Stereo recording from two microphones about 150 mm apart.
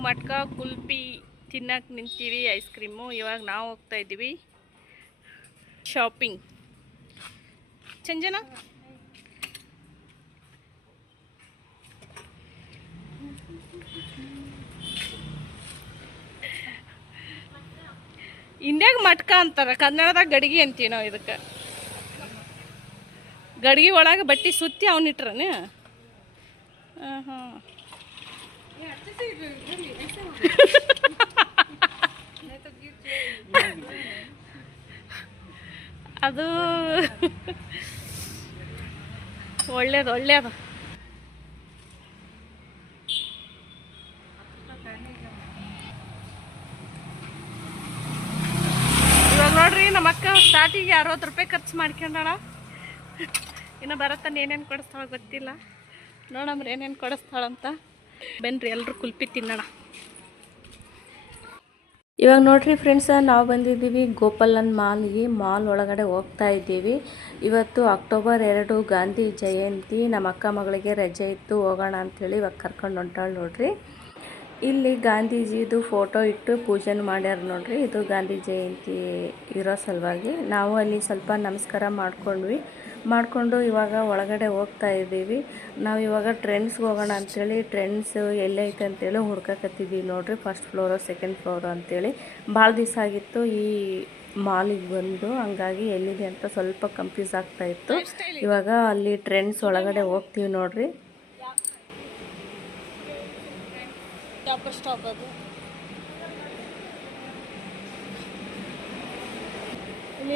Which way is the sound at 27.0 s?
30° right (ahead or behind).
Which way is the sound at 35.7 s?
10° right (ahead or behind).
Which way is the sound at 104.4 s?
55° right (ahead or behind).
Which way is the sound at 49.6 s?
5° right (ahead or behind).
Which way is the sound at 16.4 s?
10° right (ahead or behind).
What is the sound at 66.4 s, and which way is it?
A woman's voice, 30° left (ahead or behind).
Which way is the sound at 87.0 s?
Centre (ahead or behind).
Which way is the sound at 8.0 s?
30° right (ahead or behind).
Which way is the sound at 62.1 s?
45° left (ahead or behind).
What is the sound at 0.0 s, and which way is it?
A woman's voice, 10° right (ahead or behind).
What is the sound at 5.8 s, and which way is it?
A woman's voice, 45° right (ahead or behind).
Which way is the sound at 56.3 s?
5° left (ahead or behind).